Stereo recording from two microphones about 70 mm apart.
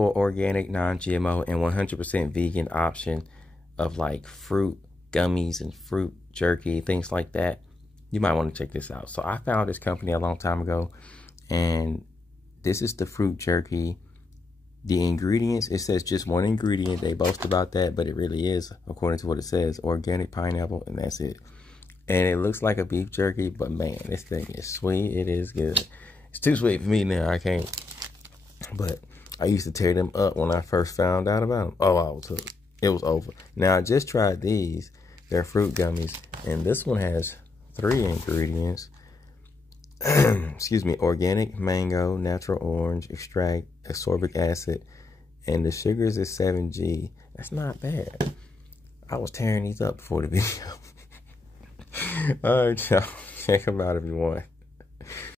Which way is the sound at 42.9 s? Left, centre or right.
Left.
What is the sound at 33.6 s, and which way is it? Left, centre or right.
Speech, left.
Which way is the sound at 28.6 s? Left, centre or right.
Left.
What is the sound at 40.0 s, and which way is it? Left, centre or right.
Speech, left.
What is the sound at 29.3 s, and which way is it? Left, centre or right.
Speech, left.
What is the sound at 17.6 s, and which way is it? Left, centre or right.
Speech, left.